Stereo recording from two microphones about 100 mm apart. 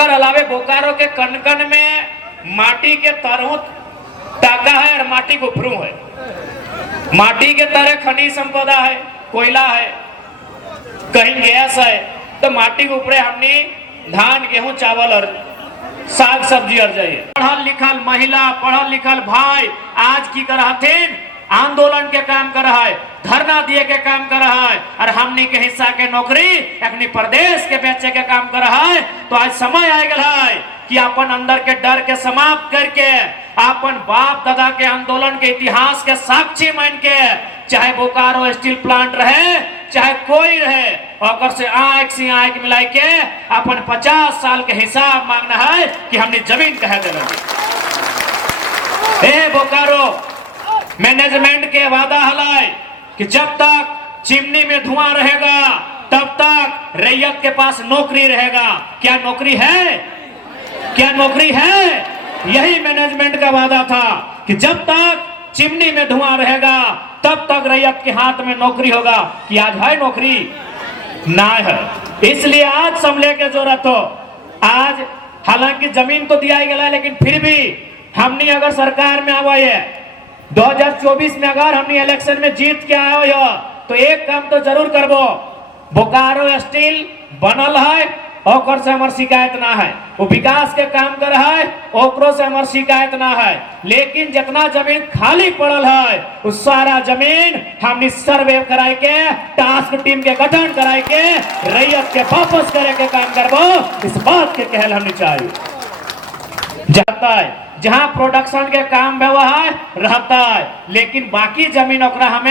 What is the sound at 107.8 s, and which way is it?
A man's voice, 20° right (ahead or behind).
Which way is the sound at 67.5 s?
20° right (ahead or behind).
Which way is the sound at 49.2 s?
20° right (ahead or behind).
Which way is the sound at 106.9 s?
20° right (ahead or behind).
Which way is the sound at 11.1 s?
25° right (ahead or behind).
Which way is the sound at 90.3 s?
25° right (ahead or behind).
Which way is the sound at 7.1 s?
25° right (ahead or behind).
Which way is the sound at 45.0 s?
20° right (ahead or behind).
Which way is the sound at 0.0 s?
25° right (ahead or behind).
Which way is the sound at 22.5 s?
20° right (ahead or behind).